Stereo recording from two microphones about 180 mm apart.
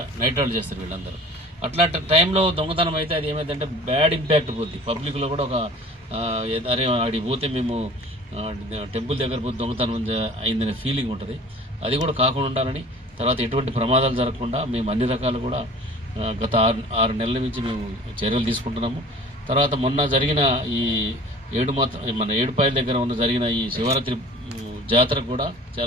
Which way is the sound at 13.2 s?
30° right (ahead or behind).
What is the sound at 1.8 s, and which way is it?
A man's voice, 35° right (ahead or behind).